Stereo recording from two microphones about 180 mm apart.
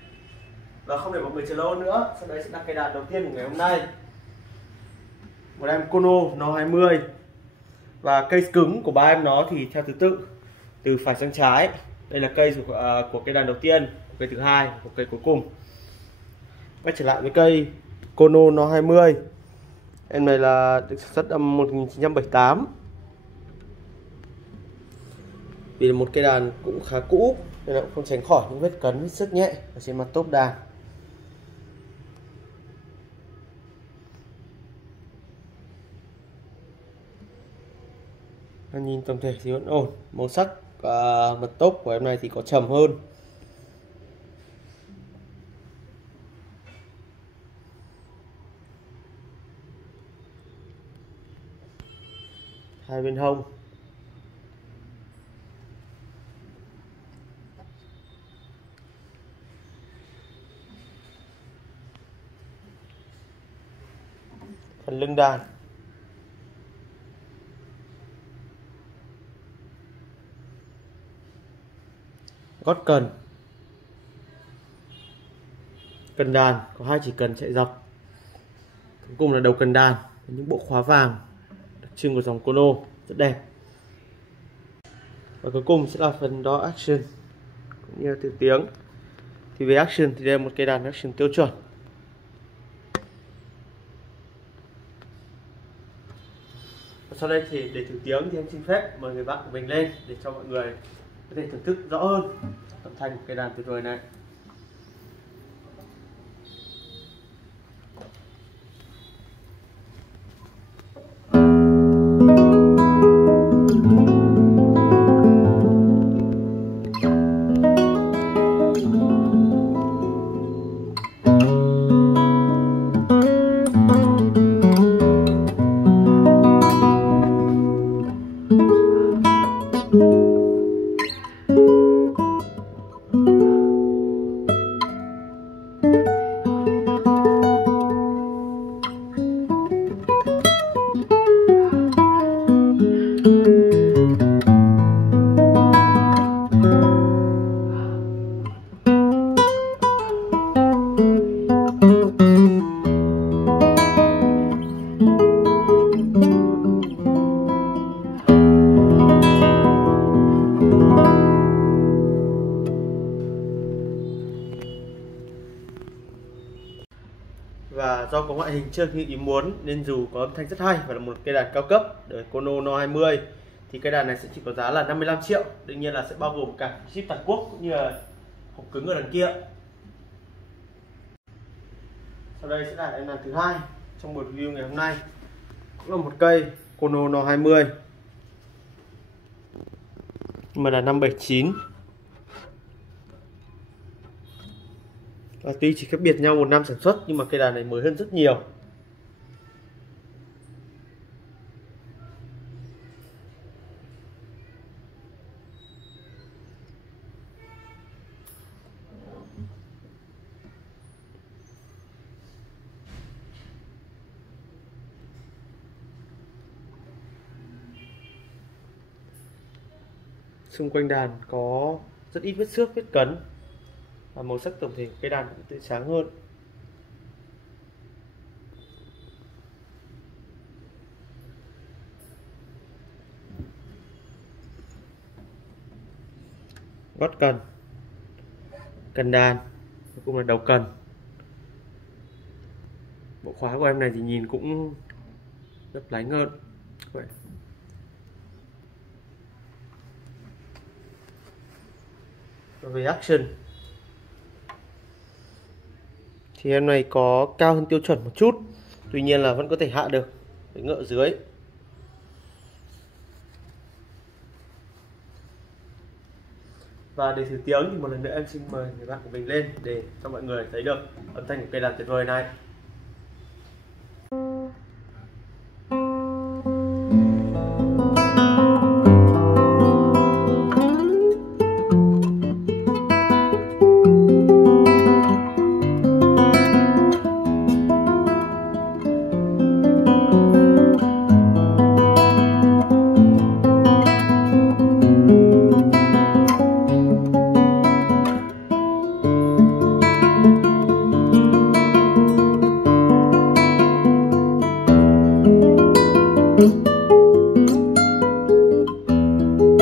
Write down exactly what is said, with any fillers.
Và không để mọi người chờ lâu nữa, sau đấy sẽ là cây đàn đầu tiên của ngày hôm nay. Một em Kono N hai mươi. Và cây cứng của ba em nó thì theo thứ tự từ phải sang trái. Đây là cây của, uh, của cây đàn đầu tiên, cây thứ hai, của cây cuối cùng. Quay trở lại với cây Kono N hai mươi. Em này là được sản xuất năm một nghìn chín trăm bảy mươi tám. Vì là một cây đàn cũng khá cũ nên nó cũng không tránh khỏi những vết cấn, vết xước nhẹ ở trên mặt tốp đàn. Nhìn tổng thể thì vẫn ổn. Màu sắc và mặt tốp của em này thì có trầm hơn. Hai bên hông. Phần lưng đàn. Gót cần. Cần đàn có hai chỉ cần chạy dọc. Cuối cùng là đầu cần đàn với những bộ khóa vàng đặc trưng của dòng Kono rất đẹp. Và cuối cùng sẽ là phần đo action cũng như từ tiếng. Thì về action thì đây là một cây đàn action tiêu chuẩn. Và sau đây thì để thử tiếng thì em xin phép mời người bạn của mình lên để cho mọi người có thể thưởng thức rõ hơn âm thanh của cây đàn tuyệt vời này. Và do có ngoại hình chưa như ý muốn nên dù có âm thanh rất hay và là một cây đàn cao cấp đời Kono No hai mươi thì cây đàn này sẽ chỉ có giá là năm mươi lăm triệu. Đương nhiên là sẽ bao gồm cả ship toàn quốc cũng như là hộp cứng ở đằng kia. Sau đây sẽ là em đàn thứ hai trong buổi review ngày hôm nay, cũng là một cây Kono No hai mươi mà là năm bảy chín. Và tuy chỉ khác biệt nhau một năm sản xuất nhưng mà cây đàn này mới hơn rất nhiều. Xung quanh đàn có rất ít vết xước, vết cấn và màu sắc tổng thể cây đàn cũng tươi sáng hơn. Gót cần, cần đàn, cũng là đầu cần. Bộ khóa của em này thì nhìn cũng lấp lánh hơn. Vậy. Về action thì em này có cao hơn tiêu chuẩn một chút, tuy nhiên là vẫn có thể hạ được với ngợ dưới. Và để thử tiếng thì một lần nữa em xin mời người bạn của mình lên để cho mọi người thấy được âm thanh của cây đàn tuyệt vời này.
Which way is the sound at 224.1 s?
45° left (ahead or behind).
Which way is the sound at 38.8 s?
30° right (ahead or behind).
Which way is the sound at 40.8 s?
40° right (ahead or behind).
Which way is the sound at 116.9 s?
5° left (ahead or behind).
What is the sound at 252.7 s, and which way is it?
Speech, centre (ahead or behind).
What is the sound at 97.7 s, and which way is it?
Speech, 5° right (ahead or behind).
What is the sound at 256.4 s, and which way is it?
Speech, centre (ahead or behind).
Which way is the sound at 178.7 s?
20° left (ahead or behind).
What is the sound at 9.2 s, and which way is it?
Speech, 70° left (ahead or behind).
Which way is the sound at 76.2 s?
35° right (ahead or behind).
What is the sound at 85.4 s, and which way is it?
Speech, 45° right (ahead or behind).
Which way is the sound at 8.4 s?
10° left (ahead or behind).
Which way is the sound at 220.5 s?
65° left (ahead or behind).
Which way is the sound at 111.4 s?
5° left (ahead or behind).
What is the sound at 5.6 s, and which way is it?
A man's voice, 20° left (ahead or behind).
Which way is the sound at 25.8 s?
30° right (ahead or behind).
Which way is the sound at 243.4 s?
65° left (ahead or behind).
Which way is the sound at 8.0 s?
5° right (ahead or behind).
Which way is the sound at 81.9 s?
40° right (ahead or behind).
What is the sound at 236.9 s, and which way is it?
A man's voice, 55° left (ahead or behind).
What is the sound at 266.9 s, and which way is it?
Speech, 20° right (ahead or behind).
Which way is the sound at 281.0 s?
45° left (ahead or behind).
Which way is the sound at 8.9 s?
45° left (ahead or behind).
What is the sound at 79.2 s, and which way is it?
Speech, 50° right (ahead or behind).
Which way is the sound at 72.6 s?
30° right (ahead or behind).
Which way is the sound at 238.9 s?
55° left (ahead or behind).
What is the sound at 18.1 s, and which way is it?
Speech, 10° right (ahead or behind).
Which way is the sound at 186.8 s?
35° left (ahead or behind).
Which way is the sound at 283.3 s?
30° left (ahead or behind).